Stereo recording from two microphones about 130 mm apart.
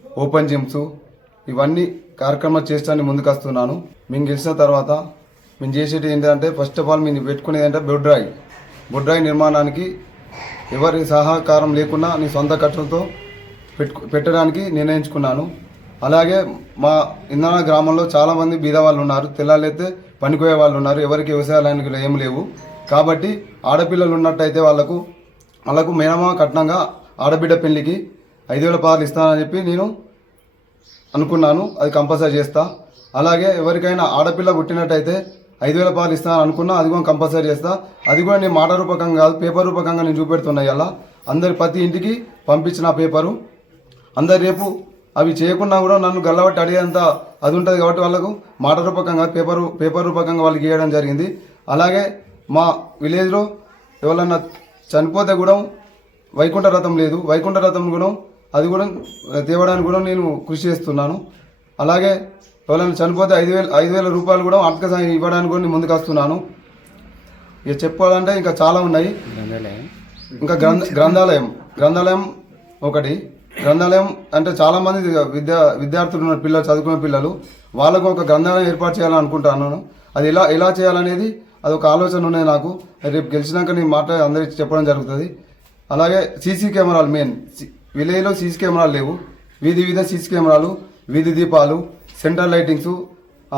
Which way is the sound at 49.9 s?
40° left (ahead or behind).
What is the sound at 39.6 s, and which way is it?
Speech, 5° left (ahead or behind).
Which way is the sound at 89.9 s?
30° left (ahead or behind).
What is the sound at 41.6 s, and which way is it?
Speech, centre (ahead or behind).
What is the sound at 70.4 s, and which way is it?
A man's voice, 5° left (ahead or behind).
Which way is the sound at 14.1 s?
Centre (ahead or behind).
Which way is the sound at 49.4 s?
5° left (ahead or behind).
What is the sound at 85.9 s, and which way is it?
A man's voice, centre (ahead or behind).